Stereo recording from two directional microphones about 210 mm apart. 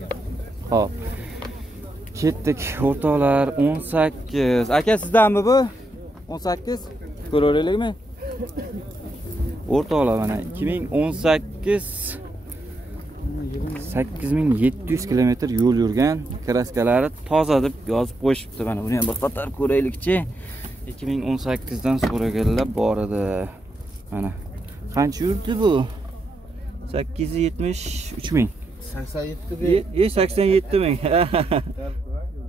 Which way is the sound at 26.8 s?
30° right (ahead or behind).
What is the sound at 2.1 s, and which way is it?
Speech, 15° right (ahead or behind).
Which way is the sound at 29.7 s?
30° right (ahead or behind).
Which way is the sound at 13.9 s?
5° right (ahead or behind).